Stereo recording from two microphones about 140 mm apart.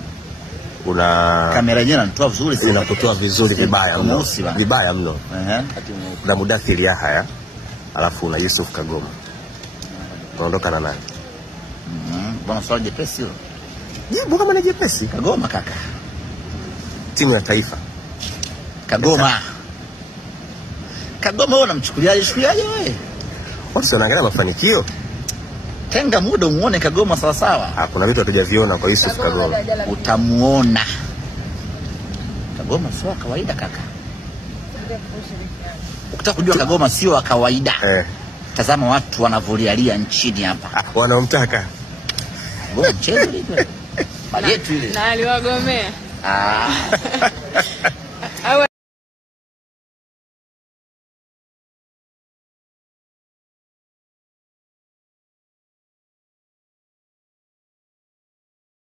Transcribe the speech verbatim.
una kamera yenyewe inatoa vizuri sana, inapotoa vizuri vibaya mno, vibaya mno. Eh, kuna Mudathir Yahya alafu na Yusuf Kagoma. Unaondoka na nani? Mhm, bwana swali jepesi hilo. Jibu kama ni jepesi. Kagoma kaka. Timu ya taifa. Kagoma. Kagoma wewe unamchukuliaje chukuliaje wewe? Watu wanaangalia mafanikio. Tenga muda umuone Kagoma sawa sawa. Ah, kuna vitu hatujaviona kwa Yusuf Kagoma. Utamuona. Kagoma sio kawaida kaka. Ukitaka kujua Kagoma sio kawaida. Eh. Tazama watu wanavolialia nchini hapa. Ah, wanaomtaka. Kagoma mchezo ile. Bali yetu ile. Na aliwagomea. Ah.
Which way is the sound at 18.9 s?
20° left (ahead or behind).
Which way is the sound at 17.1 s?
20° left (ahead or behind).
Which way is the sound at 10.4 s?
25° left (ahead or behind).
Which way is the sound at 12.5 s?
15° left (ahead or behind).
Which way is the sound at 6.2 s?
25° left (ahead or behind).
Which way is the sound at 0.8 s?
20° left (ahead or behind).